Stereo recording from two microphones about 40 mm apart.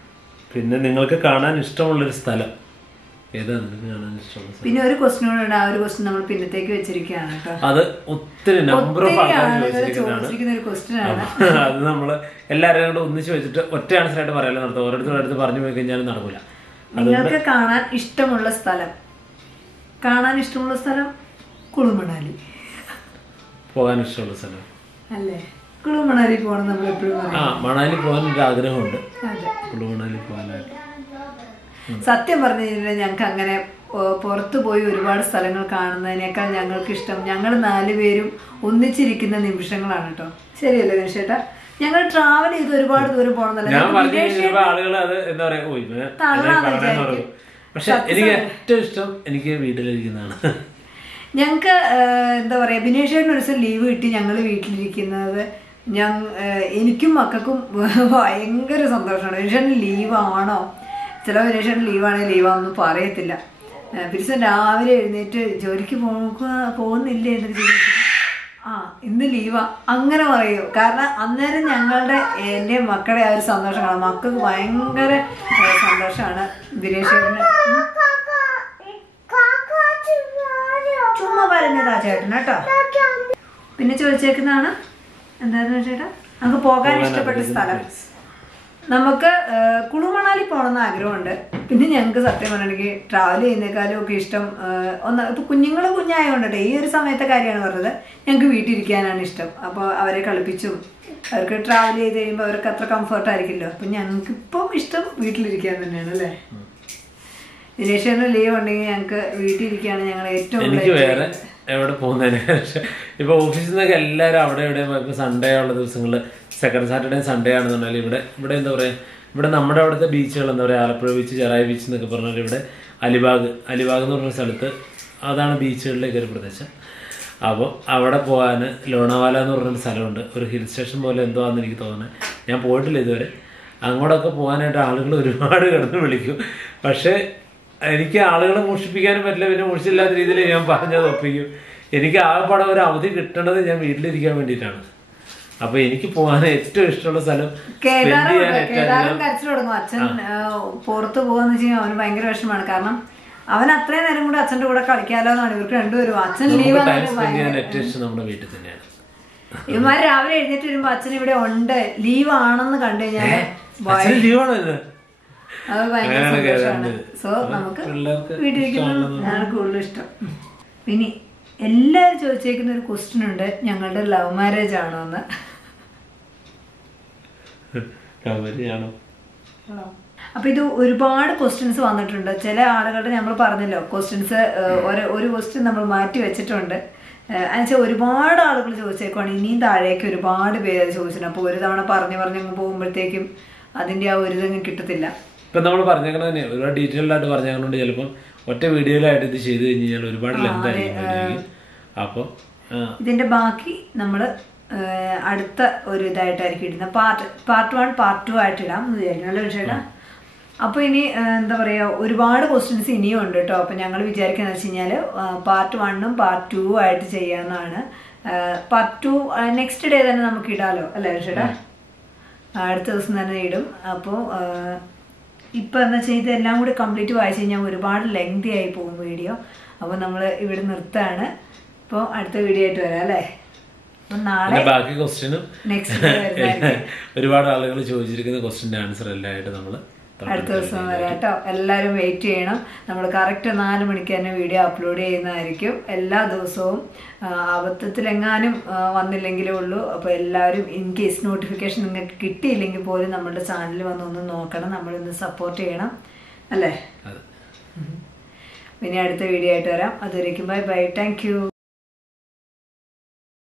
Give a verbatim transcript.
പിന്നെ നിങ്ങൾക്ക് കാണാൻ ഇഷ്ടമുള്ളൊരു സ്ഥലം ഏതാണ്? കാണാൻ ഇഷ്ടമുള്ള പിന്നെ ഒരു ക്വസ്റ്റ്യൻ കൂടെ, ആ ഒരു ക്വസ്റ്റ്യൻ നമ്മൾ പിന്നത്തേക്ക് വെച്ചിരിക്കുകയാണ് കേട്ടോ. അത് ഒത്തിരി നമ്പർ ഓഫ് ആൾക്കാർ ചോദിച്ചിരിക്കുന്ന ഒരു ക്വസ്റ്റ്യൻ ആണ്. അത് നമ്മള് എല്ലാവരും കൂടെ ഒന്നിച്ച് വെച്ചിട്ട് ഒറ്റ ആൻസർ ആയിട്ട് പറയാൻ നടത്തും. ഓരോരുത്തരുടെ അടുത്ത് പറഞ്ഞു പോയി കഴിഞ്ഞാലും നടക്കൂല. നിങ്ങൾക്ക് കാണാൻ ഇഷ്ടമുള്ള സ്ഥലം, കാണാൻ ഇഷ്ടമുള്ള സ്ഥലം കുളു മണാലി. പോകാൻ ഇഷ്ടമുള്ള സ്ഥലം അല്ലേ? കുളു മണാലി പോകണം നമ്മൾ എപ്പോഴും പറയും. ആ, മണാലി പോകാൻ ഒരു ആഗ്രഹമുണ്ട്. കുളു മണാലി പോകാനായിട്ട് സത്യം പറഞ്ഞു കഴിഞ്ഞാൽ ഞങ്ങൾക്ക് അങ്ങനെ പുറത്തു പോയി ഒരുപാട് സ്ഥലങ്ങൾ കാണുന്നതിനേക്കാൾ ഞങ്ങൾക്ക് ഇഷ്ടം ഞങ്ങൾ നാലുപേരും ഒന്നിച്ചിരിക്കുന്ന നിമിഷങ്ങളാണ് കേട്ടോ. ശരിയല്ലേ ഗണേശേട്ടാ? ഞങ്ങൾ ട്രാവൽ ചെയ്ത് ഒരുപാട് ദൂരം പോകണമെന്നല്ല. പക്ഷെ എനിക്ക് ഏറ്റവും ഇഷ്ടം എനിക്ക് വീട്ടിലിരിക്കുന്നതാണ്. ഞങ്ങൾക്ക് എന്താ പറയാ, ബിനേഷേട്ടന് ഒരു ദിവസം ലീവ് കിട്ടി ഞങ്ങൾ വീട്ടിലിരിക്കുന്നത് ഞാൻ എനിക്കും മക്കൾക്കും ഭയങ്കര സന്തോഷമാണ്. ബിനേഷേട്ടന് ലീവാണോ, ചില ബിനേഷേട്ടന് ലീവാണെങ്കിൽ ലീവാണെന്ന് പറയത്തില്ല. പിരിസം രാവിലെ എഴുന്നേറ്റ് ജോലിക്ക് പോകുക പോകുന്നില്ലേ എന്നൊരു ചോദിച്ചു, ആ ഇന്ന് ലീവാ അങ്ങനെ പറയൂ. കാരണം അന്നേരം ഞങ്ങളുടെ എൻ്റെ മക്കളുടെ ആ ഒരു സന്തോഷം കാണാം. മക്കൾക്ക് ഭയങ്കര സന്തോഷമാണ് ബിനേഷേട്ടന്. ചുമ്മാ പറഞ്ഞതാ ചേട്ടൻ കേട്ടോ. പിന്നെ ചോദിച്ചേക്കുന്നതാണ് എന്തായിരുന്നു ചേട്ടാ, നമുക്ക് പോകാൻ ഇഷ്ടപ്പെട്ട സ്ഥലം. നമുക്ക് കുളു മണാലി പോകണമെന്ന് ആഗ്രഹമുണ്ട്. പിന്നെ ഞങ്ങൾക്ക് സത്യം പറഞ്ഞിട്ടുണ്ടെങ്കിൽ ട്രാവൽ ചെയ്യുന്നേക്കാളും ഒക്കെ ഇഷ്ടം ഒന്ന് ഇപ്പം കുഞ്ഞുങ്ങൾ കുഞ്ഞായതുകൊണ്ടേ ഈ ഒരു സമയത്തെ കാര്യമാണ് പറഞ്ഞത്. ഞങ്ങൾക്ക് വീട്ടിലിരിക്കാനാണ് ഇഷ്ടം. അപ്പോൾ അവരെ കളിപ്പിച്ചും അവർക്ക് ട്രാവൽ ചെയ്ത് കഴിയുമ്പോൾ അവർക്ക് അത്ര കംഫർട്ടായിരിക്കില്ലോ. അപ്പം ഞങ്ങൾക്കിപ്പം ഇഷ്ടം വീട്ടിലിരിക്കാൻ തന്നെയാണ് അല്ലേ? ദിനേശേട്ടന് ലീവ് ഉണ്ടെങ്കിൽ ഞങ്ങൾക്ക് വീട്ടിലിരിക്കുകയാണ് ഞങ്ങൾ ഏറ്റവും എനിക്ക് വേറെ എവിടെ പോകുന്നതിന്. ഇപ്പോൾ ഓഫീസിൽ നിന്നൊക്കെ എല്ലാവരും അവിടെ ഇവിടെ ഇപ്പോൾ സൺഡേ ഉള്ള ദിവസങ്ങളിൽ സെക്കൻഡ് സാറ്റർഡേ സൺഡേ ആണെന്നുണ്ടെങ്കിൽ ഇവിടെ ഇവിടെ എന്താ പറയുക, ഇവിടെ നമ്മുടെ അവിടുത്തെ ബീച്ചുകൾ എന്താ പറയുക, ആലപ്പുഴ ബീച്ച്, ചെറായി ബീച്ച് എന്നൊക്കെ പറഞ്ഞാൽ ഇവിടെ അലിബാഗ് അലിബാഗ് എന്ന് പറഞ്ഞ സ്ഥലത്ത് അതാണ് ബീച്ചുകളിലേക്ക് ഒരു പ്രദേശം. അപ്പോൾ അവിടെ പോകാൻ ലോണാവാല എന്ന് പറഞ്ഞൊരു സ്ഥലമുണ്ട്, ഒരു ഹിൽ സ്റ്റേഷൻ പോലെ എന്തോ ആണെന്ന് എനിക്ക് തോന്നുന്നത്. ഞാൻ പോയിട്ടില്ല ഇതുവരെ. അങ്ങോട്ടൊക്കെ പോകാനായിട്ട് ആളുകൾ ഒരുപാട് കിടന്ന് വിളിക്കും. പക്ഷേ എനിക്ക് ആളുകളെ മോഷിപ്പിക്കാനും പറ്റില്ല. പിന്നെ മോഷിച്ചില്ലാത്ത രീതിയിൽ ഞാൻ പറഞ്ഞത് ഒപ്പിക്കും. എനിക്ക് ആ പടം ഒരു അവധി കിട്ടണത് ഞാൻ വീട്ടിലിരിക്കാൻ വേണ്ടിയിട്ടാണ്. അപ്പൊ എനിക്ക് പോകാൻ ഏറ്റവും ഇഷ്ടമുള്ള സ്ഥലം അച്ഛൻ പുറത്ത് പോകാന്ന് വെച്ചാൽ അവന് ഭയങ്കര വിഷമാണ്. കാരണം അവൻ അത്രയും നേരം കൂടെ അച്ഛൻ്റെ കൂടെ കളിക്കാലോ എന്നാണ് ഇവർക്ക് രണ്ടുപേരും. അച്ഛൻ ലീവ് നമ്മുടെ വീട്ടിൽ തന്നെയാണ്. ഇവന്മാർ രാവിലെ എഴുന്നേറ്റ് വരുമ്പോ അച്ഛൻ ഇവിടെ ഉണ്ട് ലീവ് ആണെന്ന് കണ്ടു കഴിഞ്ഞാല് അത് ഭയങ്കര സന്തോഷമാണ്. സോ നമുക്ക് വീട്ടിലിരിക്കുന്നതാണ് കൂടുതൽ ഇഷ്ടം. പിന്നെ എല്ലാവരും ചോദിച്ചേക്കുന്ന ഒരു ക്വസ്റ്റ്യൻ ഉണ്ട്, ഞങ്ങളുടെ ലവ് മാരേജ് ആണോ എന്ന്. അപ്പൊ ഇത് ഒരുപാട് ക്വസ്റ്റ്യൻസ് വന്നിട്ടുണ്ട്. ചില ആളുകളുടെ നമ്മൾ പറഞ്ഞല്ലോ ക്വസ്റ്റ്യൻസ് ഒരു ക്വസ്റ്റ്യൻ നമ്മൾ മാറ്റി വെച്ചിട്ടുണ്ട്. എന്നുവെച്ചാൽ ഒരുപാട് ആളുകൾ ചോദിച്ചേക്കുവാണ്. ഇനിയും താഴേക്ക് ഒരുപാട് പേര് ചോദിച്ചിട്ടുണ്ട്. അപ്പോൾ ഒരു തവണ പറഞ്ഞു പറഞ്ഞങ്ങ് പോകുമ്പോഴത്തേക്കും അതിന്റെ ആ ഒരു ഇതങ്ങ് കിട്ടത്തില്ല. ഇപ്പം നമ്മൾ പറഞ്ഞേക്കണ തന്നെ ഒരുപാട് ഡീറ്റെയിൽഡ് ആയിട്ട് പറഞ്ഞേക്കണോണ്ട് ചിലപ്പം ഒറ്റ വീഡിയോയിലായിട്ട് ഇത് ചെയ്ത് കഴിഞ്ഞ് കഴിഞ്ഞാൽ ഒരുപാട് ലെങ്ത് ആയിരിക്കും. അപ്പോൾ ഇതിന്റെ ബാക്കി നമ്മൾ അടുത്ത ഒരു ഇതായിട്ടായിരിക്കും ഇടുന്നത്. Part part one part two ആയിട്ട് ഇടാം എന്ന് വിചാരിക്കും. നല്ല വിഷയം. അപ്പോൾ ഇനി എന്താ പറയുക, ഒരുപാട് ക്വസ്റ്റ്യൻസ് ഇനിയും ഉണ്ട് കേട്ടോ. അപ്പം ഞങ്ങൾ വിചാരിക്കുന്നത് വെച്ച് കഴിഞ്ഞാൽ പാർട്ട് വണ്ണും പാർട്ട് ടു ആയിട്ട് ചെയ്യാമെന്നാണ്. പാർട്ട് ടു നെക്സ്റ്റ് ഡേ തന്നെ നമുക്ക് ഇടാമല്ലോ അല്ലേ ചേട്ടാ? അടുത്ത ദിവസം തന്നെ ഇടും. അപ്പോൾ ഇപ്പം എന്താ ചെയ്ത് എല്ലാം കൂടി കംപ്ലീറ്റ് വായിച്ചു കഴിഞ്ഞാൽ ഒരുപാട് ലെങ്തി ആയി പോകും വീഡിയോ. അപ്പോൾ നമ്മൾ ഇവിടെ നിർത്താണ്. ഇപ്പോൾ അടുത്ത വീഡിയോ ആയിട്ട് വരാം അല്ലേ? നാളെ ബാക്കി ക്വസ്റ്റ്യനും ഒരുപാട് ആളുകൾ ചോദിച്ചിരിക്കുന്ന ക്വസ്റ്റ്യൻ്റെ ആൻസർ എല്ലാം ആയിട്ട് നമ്മൾ അടുത്ത ദിവസം വരാം കേട്ടോ. എല്ലാവരും വെയിറ്റ് ചെയ്യണം. നമ്മൾ കറക്റ്റ് നാല് മണിക്ക് തന്നെ വീഡിയോ അപ്ലോഡ് ചെയ്യുന്നതായിരിക്കും എല്ലാ ദിവസവും. അബദ്ധത്തിലെങ്ങാനും വന്നില്ലെങ്കിലേ ഉള്ളൂ. അപ്പോൾ എല്ലാവരും ഇൻ കേസ് നോട്ടിഫിക്കേഷൻ നിങ്ങൾക്ക് കിട്ടിയില്ലെങ്കിൽ പോലും നമ്മുടെ ചാനൽ വന്ന് ഒന്ന് നോക്കണം, നമ്മളൊന്ന് സപ്പോർട്ട് ചെയ്യണം അല്ലേ? പിന്നെ അടുത്ത വീഡിയോ ആയിട്ട് വരാം. അതുവരേക്കും ബൈ ബൈ. Thank you.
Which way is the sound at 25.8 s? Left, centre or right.
Centre.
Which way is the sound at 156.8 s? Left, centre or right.
Centre.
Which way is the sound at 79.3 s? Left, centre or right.
Centre.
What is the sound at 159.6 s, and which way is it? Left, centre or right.
Speech, centre.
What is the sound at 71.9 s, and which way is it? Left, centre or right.
A woman's voice, centre.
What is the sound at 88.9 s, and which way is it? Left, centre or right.
A woman's voice, centre.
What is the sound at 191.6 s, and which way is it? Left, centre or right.
A woman's voice, centre.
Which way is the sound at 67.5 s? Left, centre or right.
Centre.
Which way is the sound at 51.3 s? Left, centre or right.
Centre.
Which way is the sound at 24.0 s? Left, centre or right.
Centre.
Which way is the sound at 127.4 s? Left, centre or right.
Centre.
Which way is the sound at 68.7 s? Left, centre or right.
Centre.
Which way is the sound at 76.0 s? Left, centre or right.
Centre.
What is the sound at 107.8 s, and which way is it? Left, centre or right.
A woman's voice, centre.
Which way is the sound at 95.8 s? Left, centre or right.
Centre.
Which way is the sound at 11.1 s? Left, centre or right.
Centre.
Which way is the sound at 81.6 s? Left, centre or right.
Centre.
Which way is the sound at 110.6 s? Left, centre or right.
Centre.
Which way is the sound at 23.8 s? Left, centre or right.
Centre.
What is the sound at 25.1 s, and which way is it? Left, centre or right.
A woman's voice, left.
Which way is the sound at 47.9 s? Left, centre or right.
Centre.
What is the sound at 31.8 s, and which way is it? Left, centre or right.
A woman's voice, centre.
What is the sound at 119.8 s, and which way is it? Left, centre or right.
A man's voice, centre.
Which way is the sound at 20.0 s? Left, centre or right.
Centre.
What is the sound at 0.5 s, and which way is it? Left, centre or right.
Speech, centre.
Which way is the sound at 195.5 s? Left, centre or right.
Centre.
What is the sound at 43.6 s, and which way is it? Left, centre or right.
A man's voice, centre.